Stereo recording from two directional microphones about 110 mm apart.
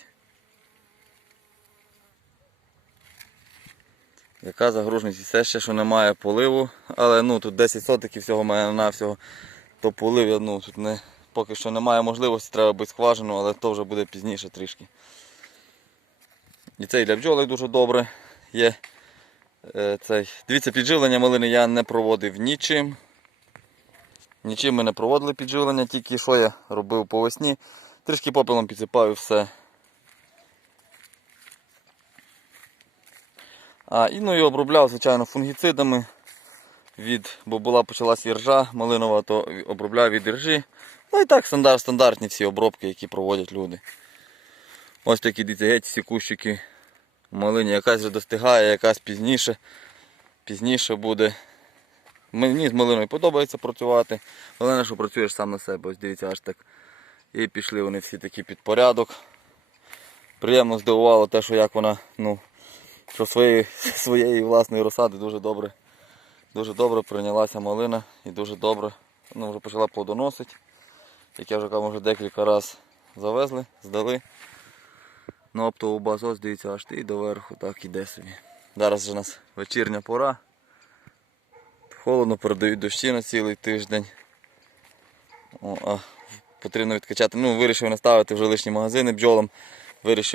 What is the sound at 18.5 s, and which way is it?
Speech, 5° right (ahead or behind).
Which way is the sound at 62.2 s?
25° right (ahead or behind).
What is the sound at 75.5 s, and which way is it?
Speech, 10° right (ahead or behind).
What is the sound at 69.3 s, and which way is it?
Speech, 15° left (ahead or behind).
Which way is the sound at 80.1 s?
20° left (ahead or behind).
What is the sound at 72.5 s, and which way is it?
Speech, centre (ahead or behind).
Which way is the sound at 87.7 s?
15° right (ahead or behind).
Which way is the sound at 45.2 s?
10° right (ahead or behind).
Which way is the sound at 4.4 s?
5° right (ahead or behind).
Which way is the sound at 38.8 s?
20° left (ahead or behind).